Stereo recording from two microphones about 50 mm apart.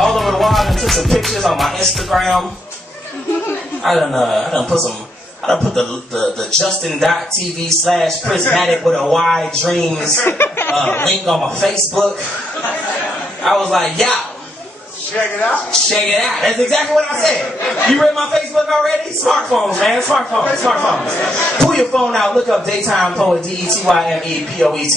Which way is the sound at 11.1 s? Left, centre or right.
Centre.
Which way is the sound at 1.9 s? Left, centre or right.
Centre.